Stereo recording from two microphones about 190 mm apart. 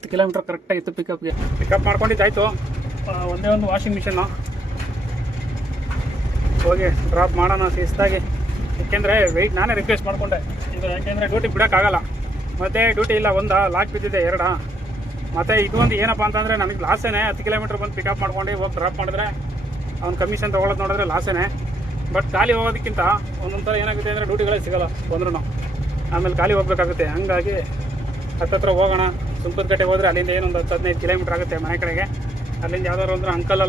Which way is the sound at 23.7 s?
35° right (ahead or behind).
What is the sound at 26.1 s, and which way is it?
Speech, 10° right (ahead or behind).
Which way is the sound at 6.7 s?
10° right (ahead or behind).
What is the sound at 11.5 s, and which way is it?
Speech, 10° right (ahead or behind).